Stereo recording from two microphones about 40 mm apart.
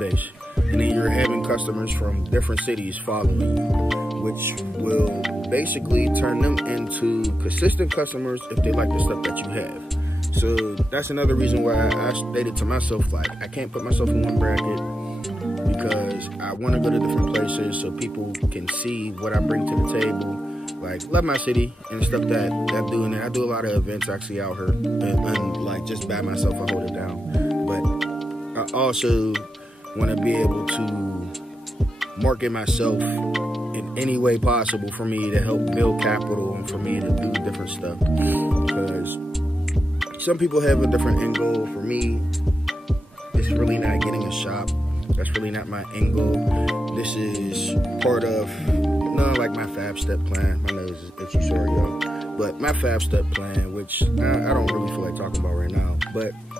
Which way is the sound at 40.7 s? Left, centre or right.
Centre.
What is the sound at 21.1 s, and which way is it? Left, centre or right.
Speech, right.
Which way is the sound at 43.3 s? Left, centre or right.
Centre.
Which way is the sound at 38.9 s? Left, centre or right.
Right.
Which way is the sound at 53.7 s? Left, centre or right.
Right.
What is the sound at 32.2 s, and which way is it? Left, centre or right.
Speech, centre.